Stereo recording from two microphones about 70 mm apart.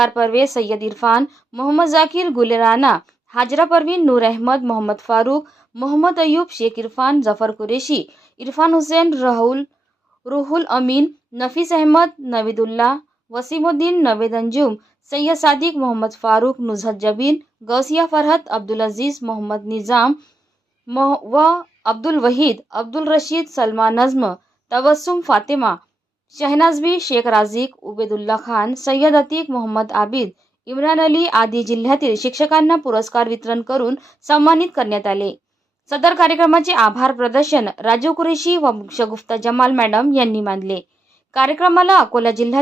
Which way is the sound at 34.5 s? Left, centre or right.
Left.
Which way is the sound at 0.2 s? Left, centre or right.
Left.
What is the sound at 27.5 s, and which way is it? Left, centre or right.
A woman's voice, left.